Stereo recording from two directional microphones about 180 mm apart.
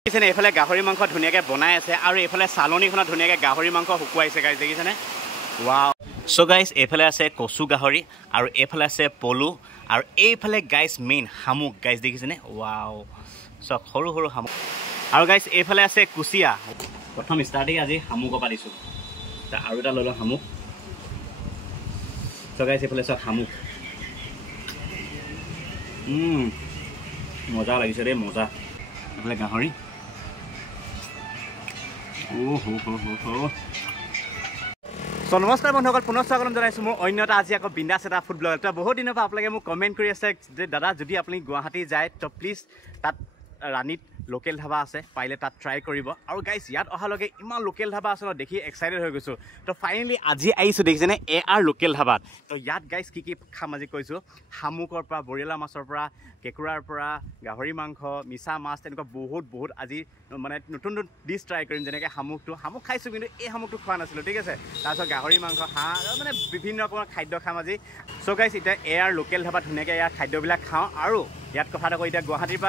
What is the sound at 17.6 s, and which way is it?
Speech, 50° left (ahead or behind).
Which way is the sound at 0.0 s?
5° left (ahead or behind).